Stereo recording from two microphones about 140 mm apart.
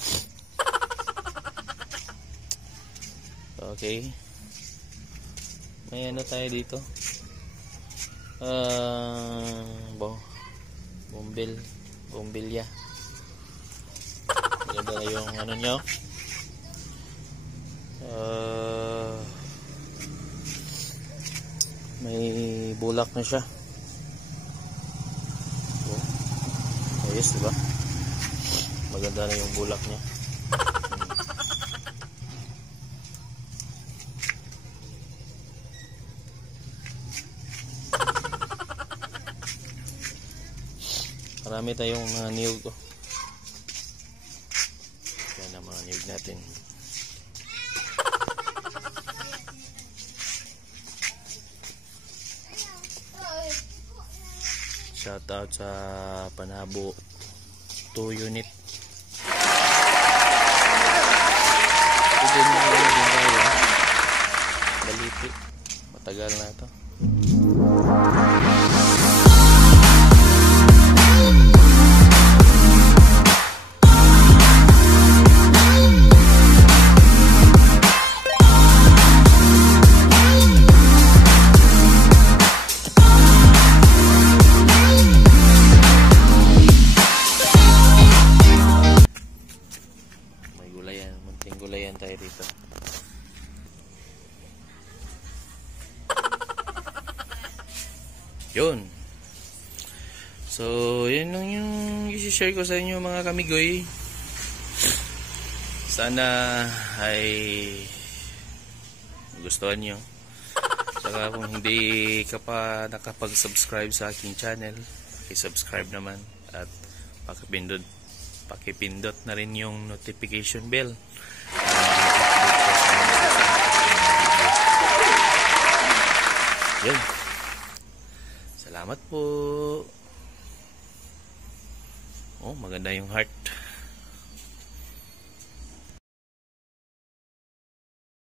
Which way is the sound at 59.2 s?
Centre (ahead or behind).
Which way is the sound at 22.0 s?
20° left (ahead or behind).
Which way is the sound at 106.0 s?
5° left (ahead or behind).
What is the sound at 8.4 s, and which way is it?
Speech, centre (ahead or behind).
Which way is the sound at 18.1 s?
5° left (ahead or behind).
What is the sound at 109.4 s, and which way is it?
Speech, 5° left (ahead or behind).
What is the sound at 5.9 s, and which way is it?
Speech, 15° left (ahead or behind).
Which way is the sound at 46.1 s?
5° right (ahead or behind).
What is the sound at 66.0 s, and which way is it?
Speech, centre (ahead or behind).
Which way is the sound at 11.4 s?
Centre (ahead or behind).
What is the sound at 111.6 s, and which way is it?
Speech, 10° left (ahead or behind).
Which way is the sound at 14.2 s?
Centre (ahead or behind).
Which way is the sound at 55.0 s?
5° left (ahead or behind).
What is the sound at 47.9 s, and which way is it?
Music, centre (ahead or behind).